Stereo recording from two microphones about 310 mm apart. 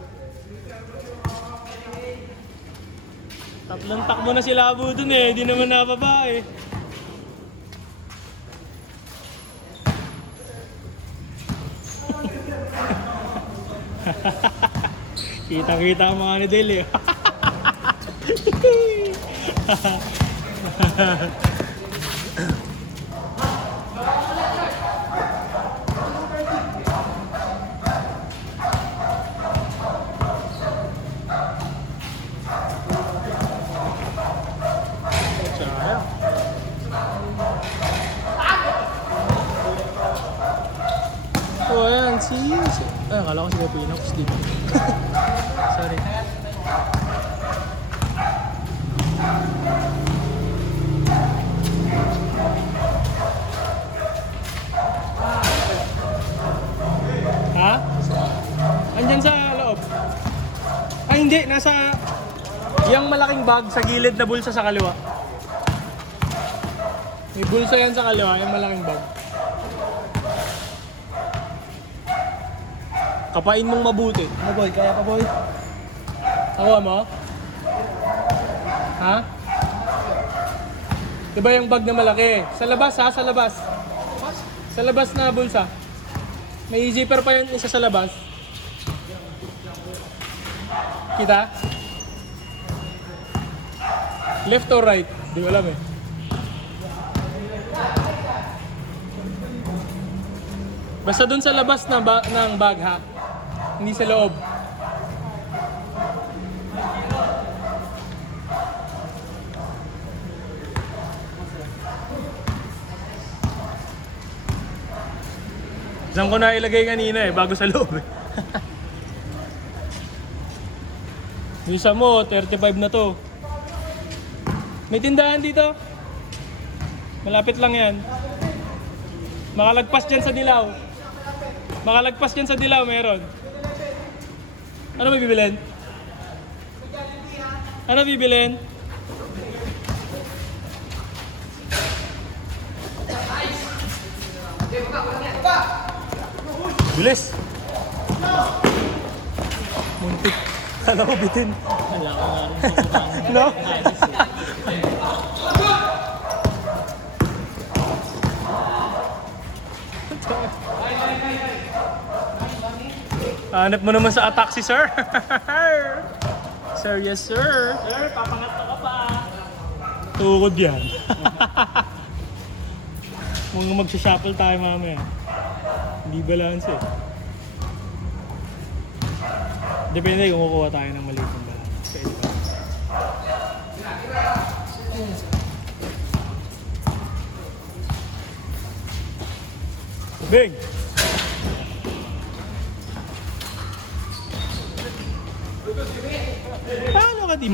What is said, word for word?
Tatlong takbo na si Labo dun eh, di naman nababa eh. Kita-kita ang mga ni Del eh. Oh, ayan, si... Ay, akala ko si Pinox dito. Sorry. Ha? Andyan sa loob. Ay, hindi. Nasa... Yung malaking bag sa gilid na bulsa sa kaliwa. May bulsa yan sa kaliwa, yung malaking bag. Kapain mong mabuti. Ano boy? Kaya pa boy? Tawa mo? Ha? Diba yung bag na malaki? Sa labas ha? Sa labas. Sa labas na bulsa. May zipper pa yung isa sa labas. Kita? Left or right? Di ko alam eh. Basta dun sa labas na ba ng bag ha? Hindi sa loob. Diyan ko na ilagay kanina eh, bago sa loob eh. Isa mo, thirty-five na to. May tindahan dito. Malapit lang yan. Makalagpas dyan sa dilaw. Makalagpas dyan sa dilaw, meron. Ano may bibilin? Ano bibilin? Bilis! Muntik. Kala ko bitin. Kala ko nga rin. No? Hanap mo naman sa attack si sir. Sir, yes sir. Sir, papangat ka pa. Tukod yan. Mga magsha-shuffle tayo mamaya. Hindi balance eh. Depende kung kukuha tayo ng maliit ng balance. Pwede ba? Bing! Paano ka di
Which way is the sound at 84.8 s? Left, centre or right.
Centre.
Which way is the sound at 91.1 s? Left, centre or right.
Centre.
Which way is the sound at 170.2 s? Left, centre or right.
Centre.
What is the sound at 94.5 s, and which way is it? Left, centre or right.
Speech, centre.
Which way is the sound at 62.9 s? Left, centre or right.
Centre.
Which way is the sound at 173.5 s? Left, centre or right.
Left.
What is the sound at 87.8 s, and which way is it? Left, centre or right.
Speech, centre.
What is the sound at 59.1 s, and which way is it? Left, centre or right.
Music, left.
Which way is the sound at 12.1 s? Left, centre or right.
Left.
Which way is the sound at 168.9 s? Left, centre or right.
Centre.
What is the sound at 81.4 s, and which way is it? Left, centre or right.
A man's voice, centre.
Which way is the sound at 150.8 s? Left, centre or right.
Centre.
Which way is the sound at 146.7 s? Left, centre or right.
Centre.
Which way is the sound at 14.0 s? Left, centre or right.
Left.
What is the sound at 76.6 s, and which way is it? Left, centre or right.
A man's voice, centre.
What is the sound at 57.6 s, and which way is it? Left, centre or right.
Vehicle, left.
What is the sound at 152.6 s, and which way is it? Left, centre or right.
Speech, centre.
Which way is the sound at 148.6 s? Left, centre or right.
Centre.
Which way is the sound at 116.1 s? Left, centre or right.
Centre.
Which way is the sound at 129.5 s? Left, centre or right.
Centre.